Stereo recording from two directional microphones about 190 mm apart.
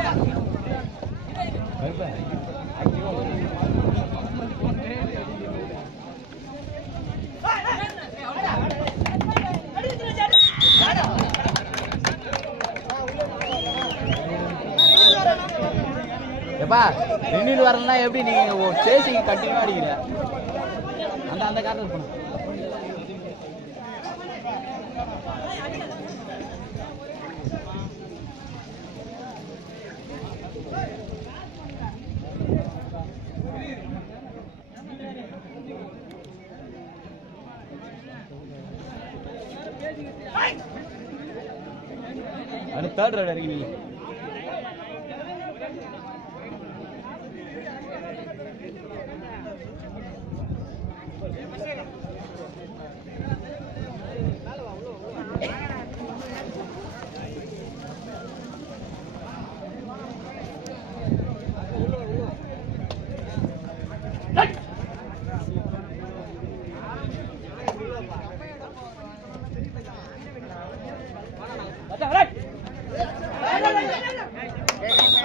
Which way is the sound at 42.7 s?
25° right (ahead or behind).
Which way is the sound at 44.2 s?
45° left (ahead or behind).